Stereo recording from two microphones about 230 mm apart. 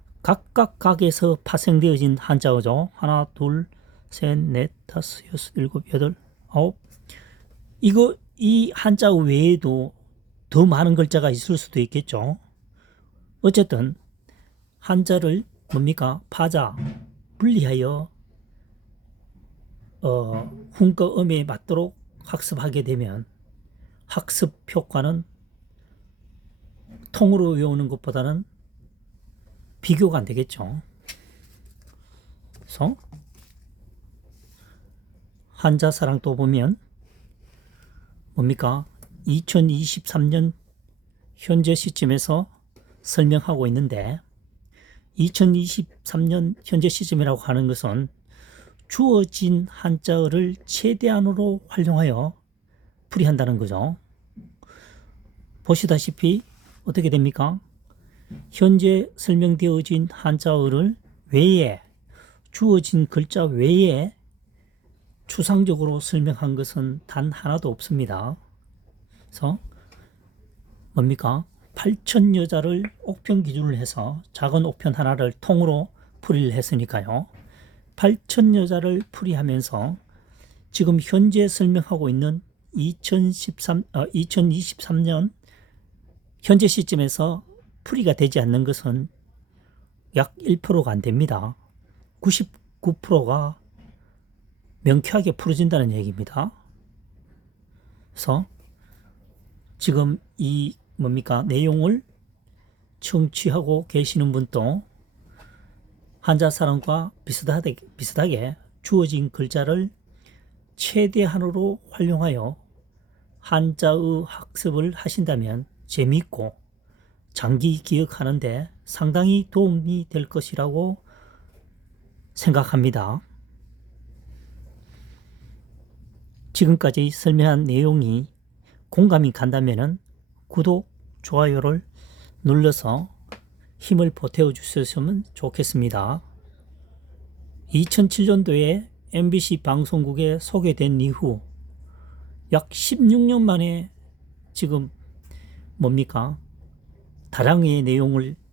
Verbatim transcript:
각각 각에서 파생되어진 한자어죠. 하나, 둘, 셋, 넷, 다섯, 여섯, 일곱, 여덟, 아홉. 이거 이 한자어 외에도 더 많은 글자가 있을 수도 있겠죠. 어쨌든 한자를 뭡니까? 파자, 분리하여 어, 훈과 음에 맞도록 학습하게 되면 학습 효과는 통으로 외우는 것보다는 비교가 안 되겠죠. 그래서 한자사랑 또 보면 뭡니까? 이천이십삼 년 현재 시점에서 설명하고 있는데, 이천이십삼 년 현재 시점이라고 하는 것은 주어진 한자어를 최대한으로 활용하여 풀이한다는 거죠. 보시다시피 어떻게 됩니까? 현재 설명되어진 한자어를 외에, 주어진 글자 외에 추상적으로 설명한 것은 단 하나도 없습니다. 그래서 뭡니까? 팔천 여자를 옥편 기준으로 해서 작은 옥편 하나를 통으로 풀이를 했으니까요. 팔천 여자를 풀이하면서 지금 현재 설명하고 있는 이천십삼, 어, 이천이십삼 년 현재 시점에서 풀이가 되지 않는 것은 약 일 퍼센트가 안 됩니다. 구십구 퍼센트가 명쾌하게 풀어진다는 얘기입니다. 그래서 지금 이 뭡니까? 내용을 청취하고 계시는 분도 한자사랑과 비슷하게, 비슷하게 주어진 글자를 최대한으로 활용하여 한자의 학습을 하신다면 재미있고 장기 기억하는데 상당히 도움이 될 것이라고 생각합니다. 지금까지 설명한 내용이 공감이 간다면 구독, 좋아요를 눌러서 힘을 보태어 주셨으면 좋겠습니다. 이천칠 년도에 엠비씨 방송국에 소개된 이후 약 십육 년 만에 지금 뭡니까? 다량의 내용을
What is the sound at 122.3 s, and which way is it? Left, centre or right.
Speech, right.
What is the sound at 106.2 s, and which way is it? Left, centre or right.
Speech, right.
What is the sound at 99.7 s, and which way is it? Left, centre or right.
Speech, right.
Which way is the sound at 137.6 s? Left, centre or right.
Right.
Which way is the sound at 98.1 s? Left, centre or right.
Right.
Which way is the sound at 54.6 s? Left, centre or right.
Right.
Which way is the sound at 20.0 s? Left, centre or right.
Right.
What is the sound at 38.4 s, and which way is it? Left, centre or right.
Speech, right.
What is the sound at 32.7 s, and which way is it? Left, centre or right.
Speech, right.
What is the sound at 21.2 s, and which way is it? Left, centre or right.
Speech, right.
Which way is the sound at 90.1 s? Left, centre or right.
Right.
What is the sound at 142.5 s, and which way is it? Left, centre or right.
Speech, right.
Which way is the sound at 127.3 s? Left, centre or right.
Right.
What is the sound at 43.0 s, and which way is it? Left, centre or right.
Speech, right.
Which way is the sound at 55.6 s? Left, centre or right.
Right.